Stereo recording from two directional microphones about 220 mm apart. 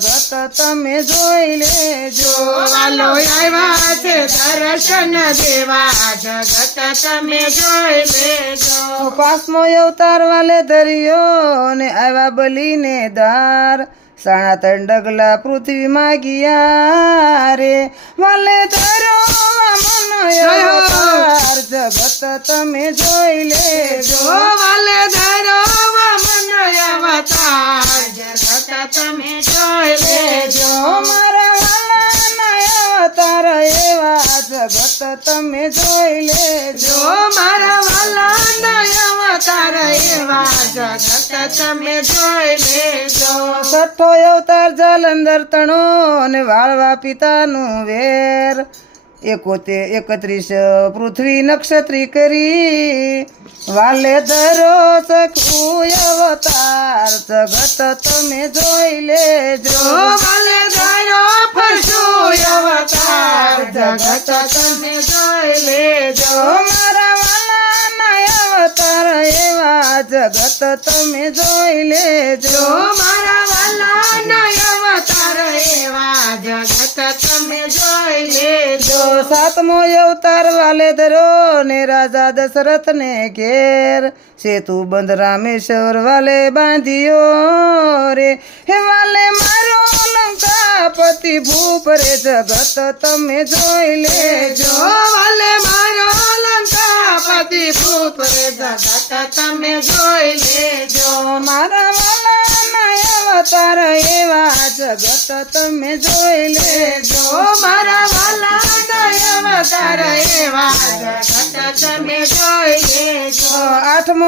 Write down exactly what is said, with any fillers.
ભગત તમે જોઈ લેજો વાલો આવ્યા છે દર્શન દેવા જગત તમે જોઈ લેજો પાંચમો અવતાર વાલે ધર્યો ને આવ્યા બલીને ધાર સાડા ત્રણ ડગલા પૃથ્વીમાં ગયા રે વાલે ધર્યો જગત તમે જોઈ લેજો વાલે ધર્યો જગત તમે જોઈ લેજો મારા વાલાના અવતાર એવા જગત તમે જોઈ લેજો મારા વાલાના અવતાર એવા જગત તમે જોઈ લેજો છઠ્ઠો અવતાર જલંધર તણો ને વાળવા પિતાનું વેર એકોતે એકત્રીસ પૃથ્વી નક્ષત્રી કરી વાલે ધરો સખું અવતાર જગત તમે જોઈ લેજો વાલે ધરો ફરશું અવતાર જગત તમે જોઈ લેજો મારા વાલાના અવતાર એવા જગત તમે જોઈ લેજો મારા વાલાના અવતાર એવા જગત તમે જોઈ લેજો સાતમો અવતાર વાલે ધરો ને રાજા દશરથ ને ઘેર સેતુ બંધ રામેશ્વર વાલે બાંધ્યો રે હે વાલે મારો લંકાપતિ ભૂપ રે જગત તમે જોઈ લેજો વાલે મારો લંકાપતિ ભૂપ રે જગત તમે જોઈ લેજો મારા વાલાના અવતાર એવા જગત તમે જોઈ લેજો મારા વાલાના અવતાર એવા જગત તમે જોઈ લેજો આઠમો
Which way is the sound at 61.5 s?
50° right (ahead or behind).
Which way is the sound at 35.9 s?
30° right (ahead or behind).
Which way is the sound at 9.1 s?
40° right (ahead or behind).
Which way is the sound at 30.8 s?
25° right (ahead or behind).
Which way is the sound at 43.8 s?
35° right (ahead or behind).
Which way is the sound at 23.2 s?
35° right (ahead or behind).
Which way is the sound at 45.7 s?
40° right (ahead or behind).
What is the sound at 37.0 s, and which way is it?
Music, centre (ahead or behind).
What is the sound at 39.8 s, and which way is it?
Speech, 15° right (ahead or behind).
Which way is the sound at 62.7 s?
10° left (ahead or behind).